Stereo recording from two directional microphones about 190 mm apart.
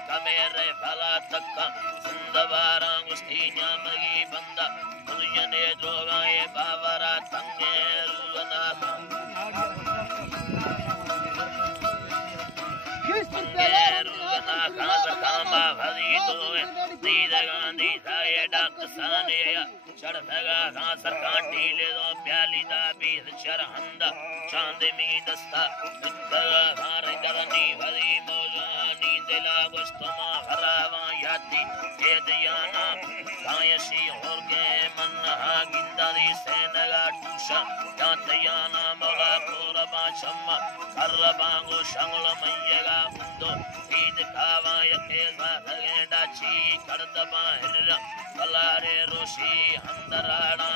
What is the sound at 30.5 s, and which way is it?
Music, 20° left (ahead or behind).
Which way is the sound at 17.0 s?
5° left (ahead or behind).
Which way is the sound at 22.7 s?
5° left (ahead or behind).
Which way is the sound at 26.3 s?
20° left (ahead or behind).